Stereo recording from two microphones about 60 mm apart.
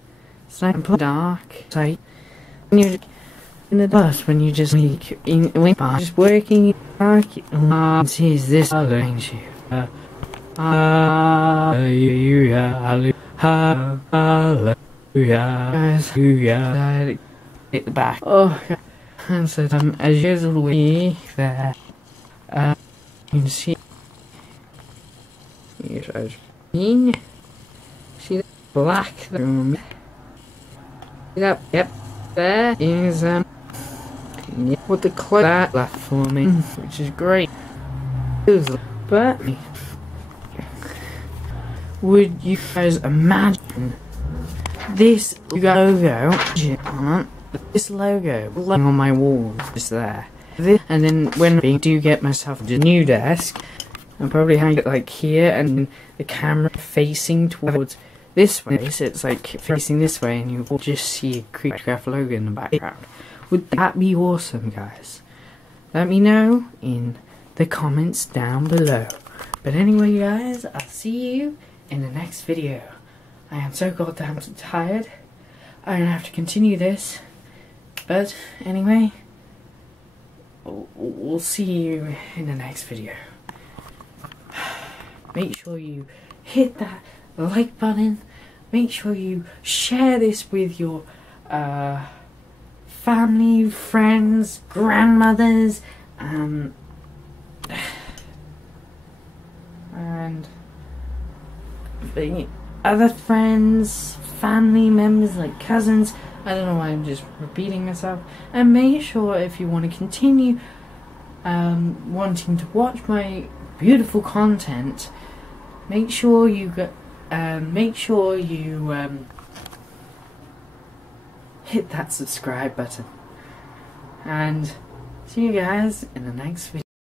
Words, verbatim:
Simple dark tight. When you're in the bus, when you just like in when just working dark, uh, sees this other you. Uh, Hallelujah, hallelujah, hallelujah. Get the back. Oh, and so um, as usual, we there. Uh, you can see. Here's our green. See that black room. Yep, yep. There is um. Yeah, what the clothes that left for me, which is great. But would you guys imagine this logo on this logo on my wall just there? This, and then when I do get myself a new desk, I'll probably hang it like here, and the camera facing towards this way, so it's like facing this way, and you'll just see a Creepcraft logo in the background. Would that be awesome, guys? Let me know in the comments down below. But anyway, guys, I'll see you in the next video. I am so goddamn tired. I'm gonna have to continue this. But anyway, we'll see you in the next video. Make sure you hit that like button. Make sure you share this with your uh, family, friends, grandmothers, um, and other friends, family members like cousins. I don't know why I'm just repeating myself. And make sure, if you want to continue um, wanting to watch my beautiful content, make sure you go, um, make sure you um, hit that subscribe button. And see you guys in the next video.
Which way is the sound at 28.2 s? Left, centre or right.
Centre.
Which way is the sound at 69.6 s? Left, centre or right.
Centre.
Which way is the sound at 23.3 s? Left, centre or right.
Centre.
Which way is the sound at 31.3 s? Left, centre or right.
Centre.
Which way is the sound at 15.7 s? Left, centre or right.
Centre.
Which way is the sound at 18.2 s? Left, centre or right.
Right.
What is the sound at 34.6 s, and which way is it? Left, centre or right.
Speech, centre.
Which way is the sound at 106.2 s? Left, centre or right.
Centre.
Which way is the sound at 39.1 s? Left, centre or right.
Centre.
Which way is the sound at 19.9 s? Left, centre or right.
Centre.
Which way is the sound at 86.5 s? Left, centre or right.
Centre.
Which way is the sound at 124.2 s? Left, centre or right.
Centre.